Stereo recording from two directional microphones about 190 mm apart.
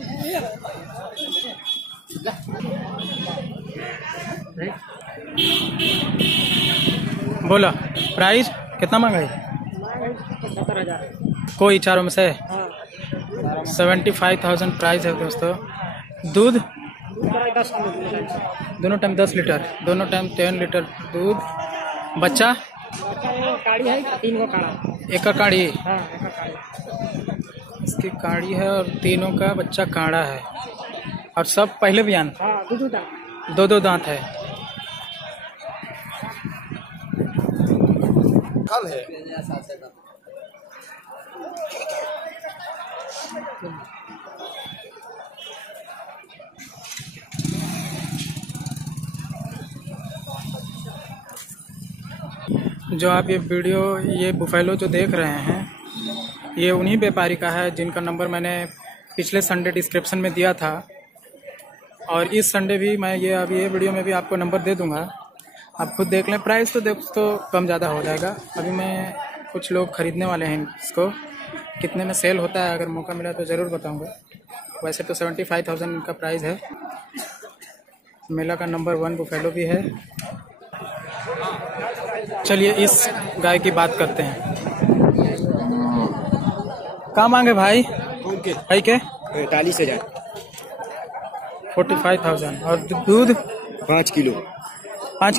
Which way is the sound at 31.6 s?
5° right (ahead or behind).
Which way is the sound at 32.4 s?
45° right (ahead or behind).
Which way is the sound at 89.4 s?
45° left (ahead or behind).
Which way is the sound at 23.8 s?
45° right (ahead or behind).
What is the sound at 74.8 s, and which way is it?
Speech, centre (ahead or behind).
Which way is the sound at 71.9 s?
Centre (ahead or behind).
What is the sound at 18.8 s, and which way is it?
Speech, 15° right (ahead or behind).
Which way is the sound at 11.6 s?
Centre (ahead or behind).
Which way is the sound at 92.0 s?
5° left (ahead or behind).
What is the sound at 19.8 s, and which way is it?
Speech, centre (ahead or behind).